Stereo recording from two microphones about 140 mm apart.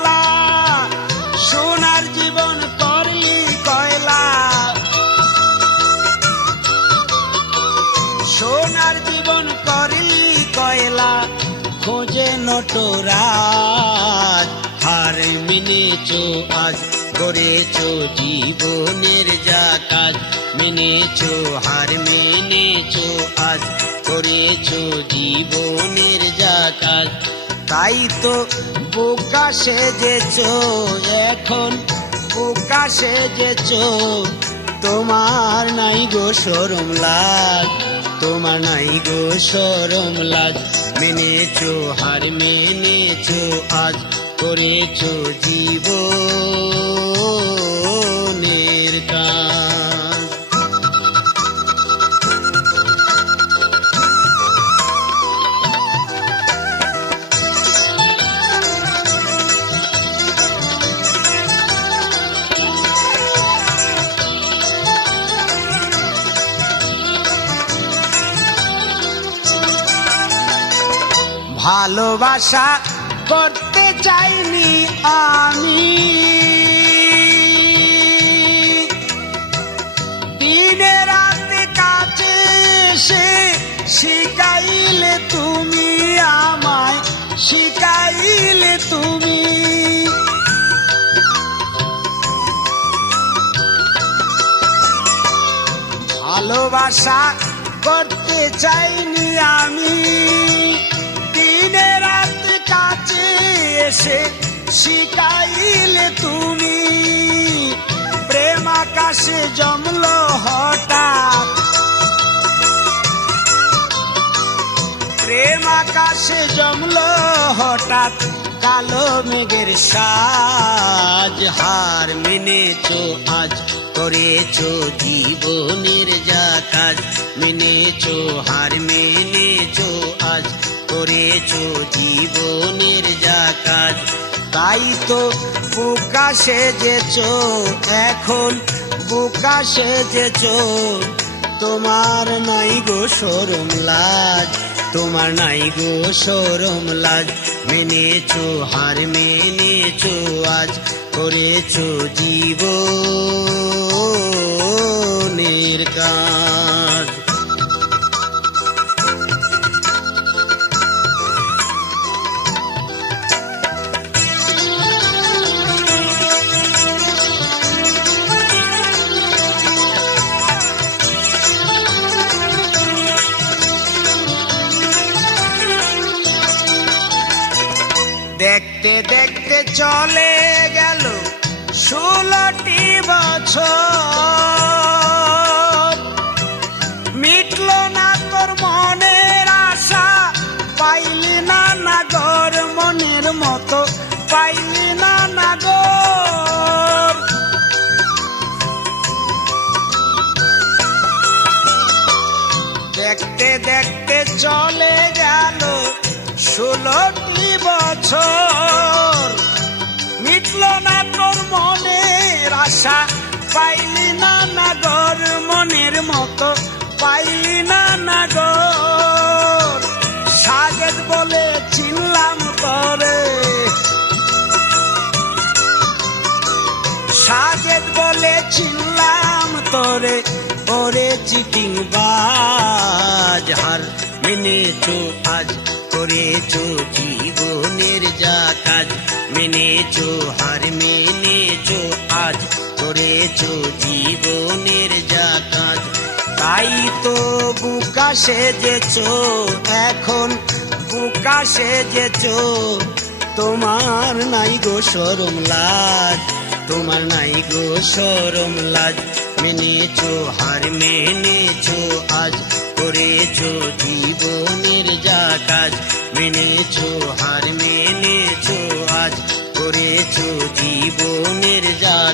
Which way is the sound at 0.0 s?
25° left (ahead or behind).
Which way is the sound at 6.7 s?
30° left (ahead or behind).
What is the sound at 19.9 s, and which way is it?
Music, 35° left (ahead or behind).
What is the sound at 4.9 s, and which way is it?
Music, 35° left (ahead or behind).